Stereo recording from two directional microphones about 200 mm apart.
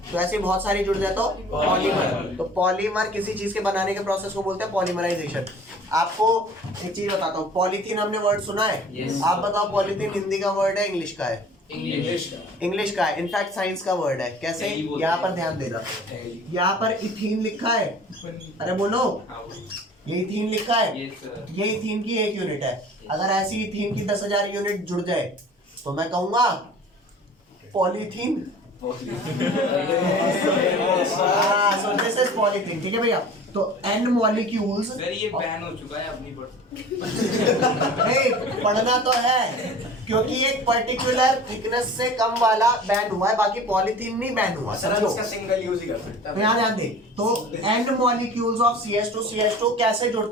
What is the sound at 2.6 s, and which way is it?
Speech, 5° right (ahead or behind).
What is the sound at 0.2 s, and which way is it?
Speech, 10° right (ahead or behind).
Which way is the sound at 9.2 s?
15° right (ahead or behind).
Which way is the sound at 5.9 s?
15° right (ahead or behind).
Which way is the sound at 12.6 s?
5° right (ahead or behind).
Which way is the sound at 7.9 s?
25° right (ahead or behind).